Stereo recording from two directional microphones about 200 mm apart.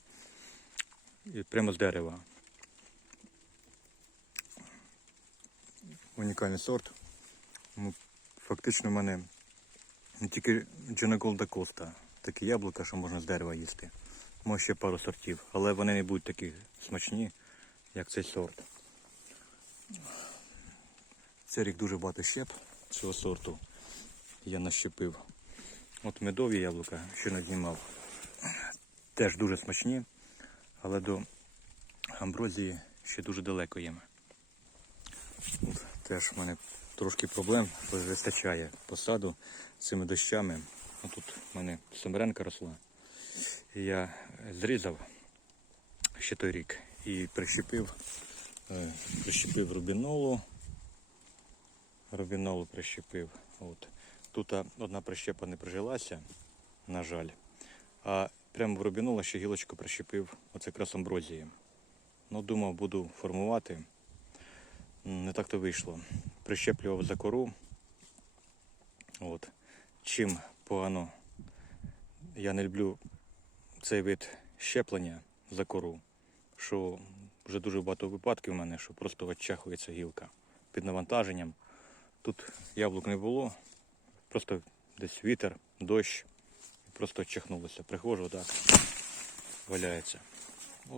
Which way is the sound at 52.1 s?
15° left (ahead or behind).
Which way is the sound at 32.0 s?
10° left (ahead or behind).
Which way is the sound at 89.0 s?
10° left (ahead or behind).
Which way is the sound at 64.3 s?
Centre (ahead or behind).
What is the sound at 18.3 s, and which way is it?
Speech, 10° right (ahead or behind).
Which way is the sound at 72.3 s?
5° left (ahead or behind).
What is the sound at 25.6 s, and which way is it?
Speech, 5° left (ahead or behind).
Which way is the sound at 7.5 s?
15° left (ahead or behind).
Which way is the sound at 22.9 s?
30° left (ahead or behind).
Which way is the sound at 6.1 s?
15° left (ahead or behind).